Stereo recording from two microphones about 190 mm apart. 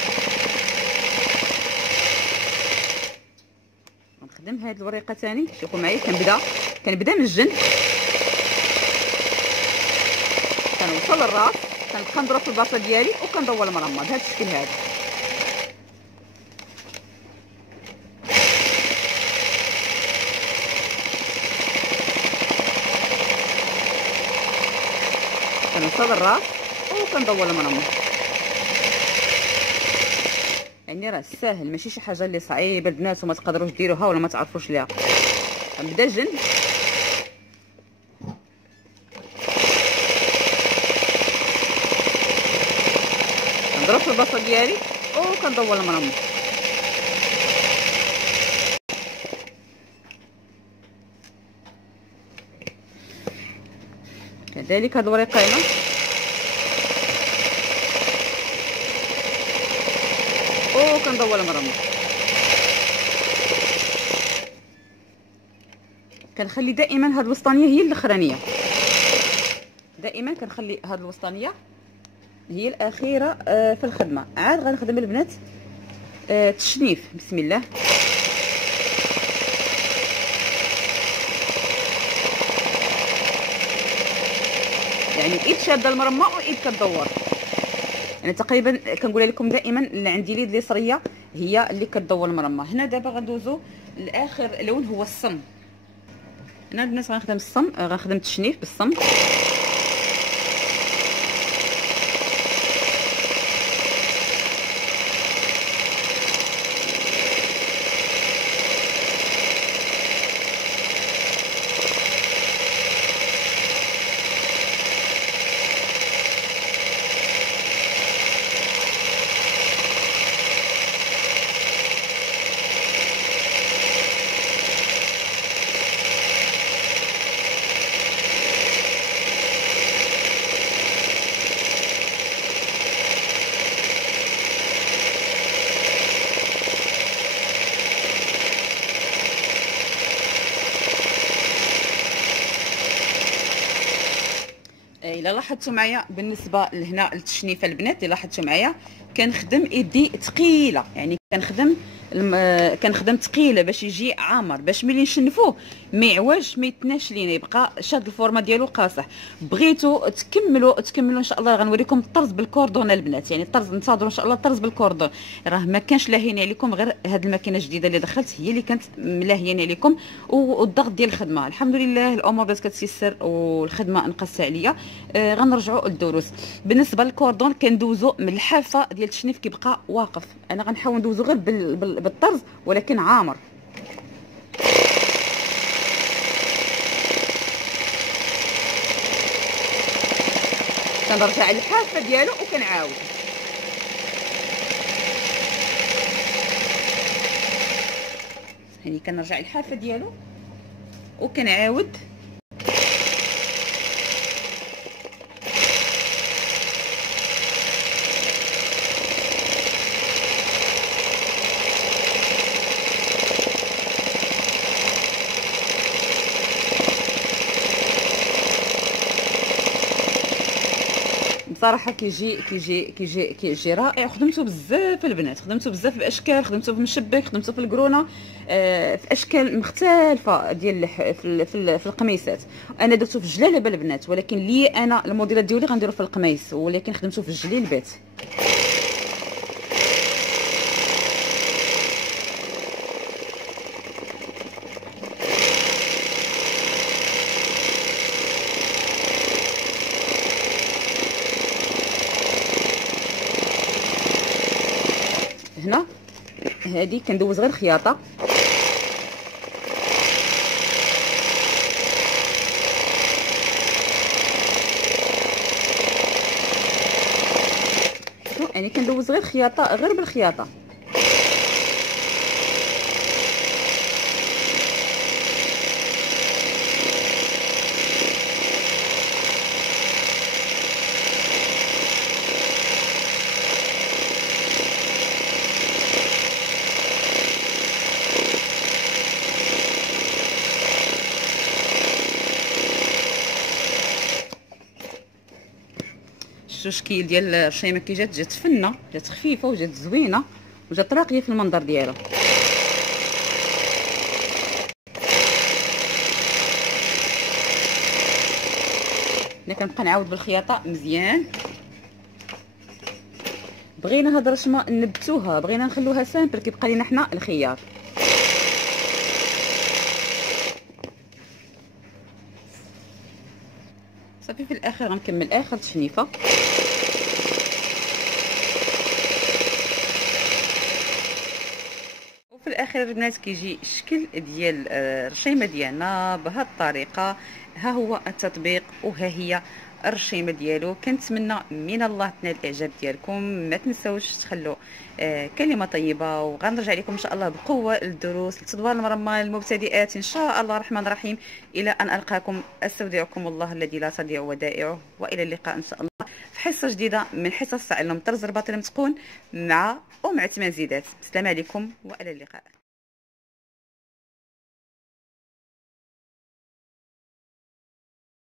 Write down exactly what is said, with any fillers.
غنخدم هاد الوريقه ثاني. شوفوا معايا كنبدا كنبدا من الجنب كنوصل للراس كنبقى نضرب في البلاصه ديالي وكندور المرمض بهذا الشكل هذا. كنوصل للراس وكندور المرمض. يعني راه ساهل ماشي شي حاجه اللي صعيبه البنات وما تقدروش ديروها ولا ما تعرفوش ليها. كنبدا الجنب كنضرب في البلاصه ديالي وكندور المرمض. كذلك هاد الوريقه هنا وكندور المرمض. كنخلي دائما هاد الوسطانيه هي الاخرانيه، دائما كنخلي هاد الوسطانيه هي الاخيره في الخدمه. عاد غنخدم البنات التشنيف. بسم الله. يعني ايد شاده المرمى وايد كدور. يعني تقريبا كنقول لكم دائما اللي عندي اليد اليسريه هي اللي كدور المرمى. هنا دابا غندوزو لاخر لون هو الصم. هنا البنات غنخدم الصم، غنخدم التشنيف بالصم. الا لاحظتوا معايا بالنسبه لهنا للتشنيفه البنات، الا لاحظتوا معايا كنخدم ايدي ثقيله، يعني كنخدم الم... كنخدم ثقيله باش يجي عامر، باش ملي نشنفوه ما يعوجش ما يتناش لينا، يبقى شاد الفورمه ديالو قاصح. بغيتوا تكملوا تكملوا ان شاء الله غنوريكم الطرز بالكوردون البنات، يعني الطرز ننتظروا ان شاء الله الطرز بالكوردون. راه ما كانش لاهين عليكم غير هذه الماكينه الجديده اللي دخلت هي اللي كانت ملاهيين عليكم، والضغط ديال الخدمه الحمد لله الامور بدات كتيسر والخدمه نقص عليا. آه غنرجعوا للدروس. بالنسبه للكوردون كندوزو من الحافه ديال التشنيف كيبقى واقف، انا غنحاول ندوزو غير بال... بال... بالطرز ولكن عامر. كنرجع الحافه ديالو وكنعاود. يعني كنرجع الحافه ديالو وكنعاود بصراحه كيجي كيجي كيجي كيجي رائع. خدمته بزاف البنات، خدمته بزاف باشكال، خدمته بالمشبك، خدمته في الكرونه، آه في اشكال مختلفه ديال في في, في القميصات. انا درته في الجلالبه البنات، ولكن لي انا الموديلات ديالي غنديرو في القميص، ولكن خدمته في الجليلبات. هنا هذه كندوز غير خياطه، يعني كندوز غير خياطه غير بالخياطه. الشكل ديال الشيمه كي جات جات فنه، جات خفيفه وجات زوينه وجات راقيه في المنظر ديالها. انا كنبقى نعاود بالخياطه مزيان. بغينا هاد الرشمه نبتوها، بغينا نخلوها سامبل كيبقى لينا حنا الخيار. صافي في الاخر غنكمل اخر تشنيفه. وفي الاخر البنات كيجي الشكل ديال الرشيمه ديالنا بهذه الطريقه. ها هو التطبيق وها هي الرشيمه ديالو. كنتمنى من الله تنال الاعجاب ديالكم. ما تنساوش تخلوا آه كلمه طيبه، وغنرجع لكم ان شاء الله بقوه للدروس لتدوار المرمى للمبتدئات ان شاء الله الرحمن الرحيم. الى ان القاكم استودعكم الله الذي لا تضيع ودائعه، والى اللقاء ان شاء الله في حصه جديده من حصص تعلم طرز الرباط المتقون مع ام عثمان زيدات. السلام عليكم والى اللقاء.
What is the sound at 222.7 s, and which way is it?
Speech, 15° left (ahead or behind).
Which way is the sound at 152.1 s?
20° left (ahead or behind).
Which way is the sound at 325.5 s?
10° left (ahead or behind).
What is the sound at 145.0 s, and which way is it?
Speech, 35° left (ahead or behind).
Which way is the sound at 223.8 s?
25° left (ahead or behind).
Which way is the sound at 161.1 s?
30° left (ahead or behind).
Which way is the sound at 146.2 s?
30° left (ahead or behind).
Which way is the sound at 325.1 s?
25° left (ahead or behind).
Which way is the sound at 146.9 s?
45° left (ahead or behind).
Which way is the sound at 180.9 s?
15° left (ahead or behind).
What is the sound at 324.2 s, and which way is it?
Speech, 45° left (ahead or behind).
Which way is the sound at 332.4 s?
5° left (ahead or behind).